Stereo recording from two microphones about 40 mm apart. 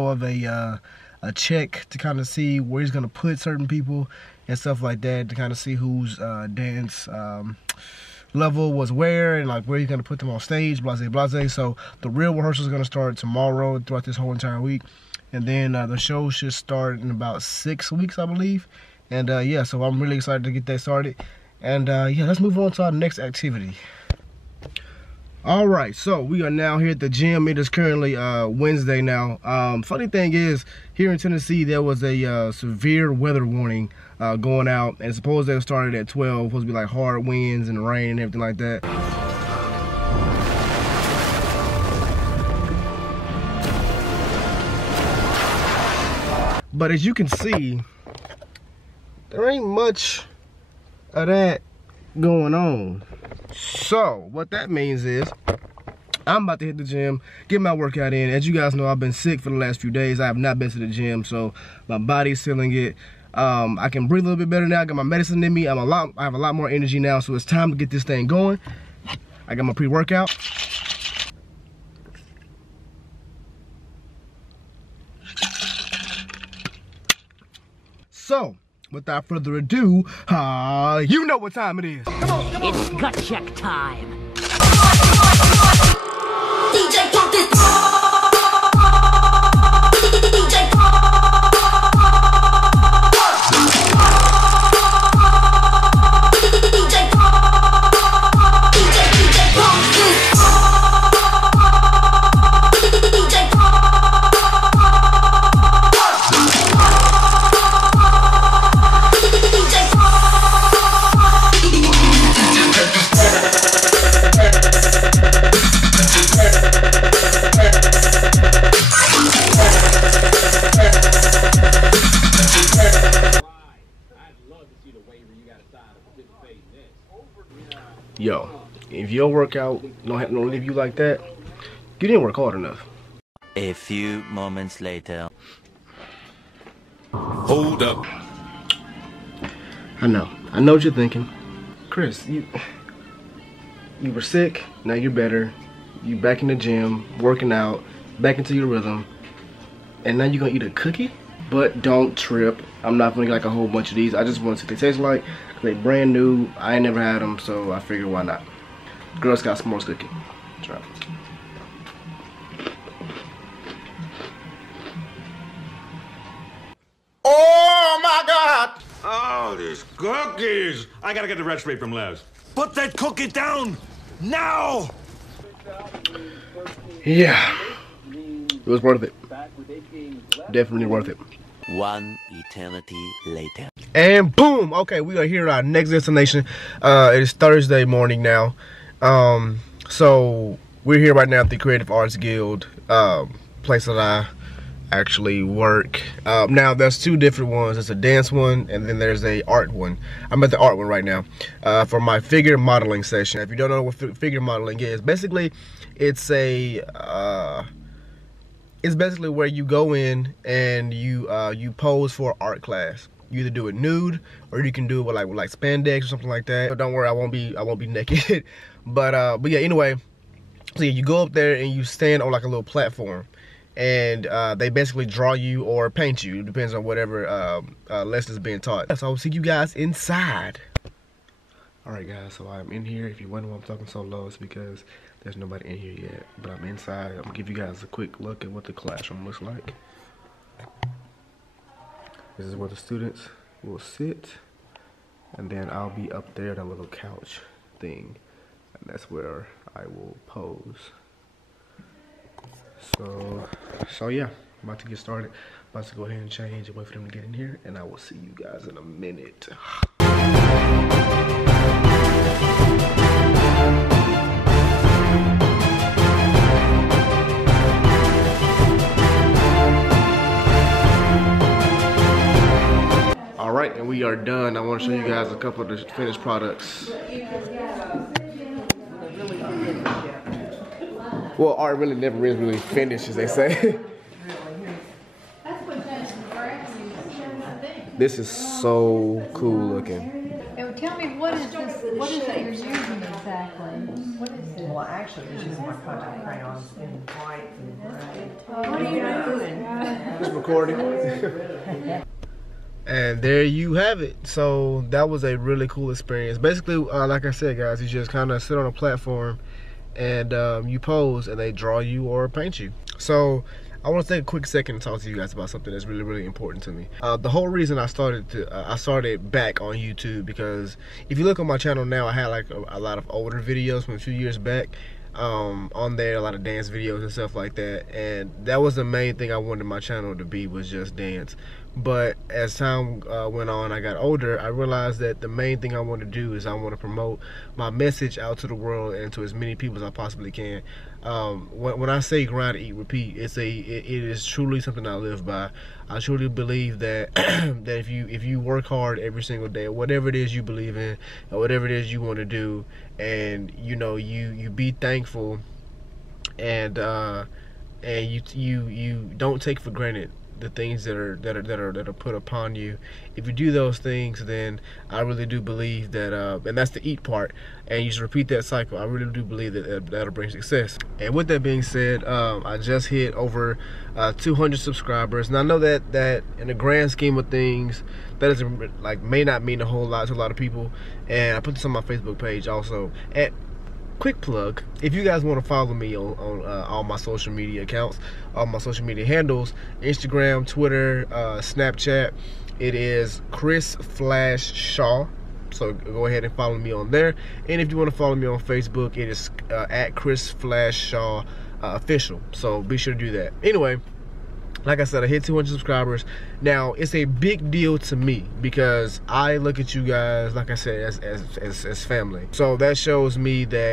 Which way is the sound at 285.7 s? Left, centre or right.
Centre.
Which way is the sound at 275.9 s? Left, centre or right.
Centre.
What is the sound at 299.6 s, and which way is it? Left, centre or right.
Chuckle, right.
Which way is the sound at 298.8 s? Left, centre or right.
Right.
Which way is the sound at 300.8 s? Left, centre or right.
Centre.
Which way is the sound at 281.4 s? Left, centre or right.
Centre.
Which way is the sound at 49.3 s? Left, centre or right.
Centre.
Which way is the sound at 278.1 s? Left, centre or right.
Centre.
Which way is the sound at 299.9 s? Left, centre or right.
Centre.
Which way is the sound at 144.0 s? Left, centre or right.
Centre.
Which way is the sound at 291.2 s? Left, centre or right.
Left.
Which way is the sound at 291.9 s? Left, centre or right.
Centre.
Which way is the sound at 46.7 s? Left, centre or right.
Centre.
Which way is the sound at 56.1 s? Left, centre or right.
Centre.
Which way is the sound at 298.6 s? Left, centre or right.
Centre.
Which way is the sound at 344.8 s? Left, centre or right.
Centre.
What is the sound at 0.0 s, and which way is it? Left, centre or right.
Speech, centre.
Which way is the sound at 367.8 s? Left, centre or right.
Centre.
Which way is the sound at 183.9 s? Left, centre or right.
Centre.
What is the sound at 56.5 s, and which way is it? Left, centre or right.
Speech, centre.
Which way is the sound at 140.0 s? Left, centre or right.
Centre.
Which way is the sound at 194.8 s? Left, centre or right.
Centre.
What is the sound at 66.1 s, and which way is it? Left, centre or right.
Speech, centre.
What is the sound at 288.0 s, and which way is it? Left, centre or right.
A man's voice, centre.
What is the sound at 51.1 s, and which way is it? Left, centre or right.
Speech, centre.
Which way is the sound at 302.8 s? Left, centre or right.
Centre.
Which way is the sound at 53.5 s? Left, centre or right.
Centre.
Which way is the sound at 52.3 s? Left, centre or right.
Left.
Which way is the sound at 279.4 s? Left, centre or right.
Centre.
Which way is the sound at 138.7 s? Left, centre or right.
Centre.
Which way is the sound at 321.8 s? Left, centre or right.
Centre.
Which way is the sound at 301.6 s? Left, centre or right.
Centre.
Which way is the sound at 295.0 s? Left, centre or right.
Centre.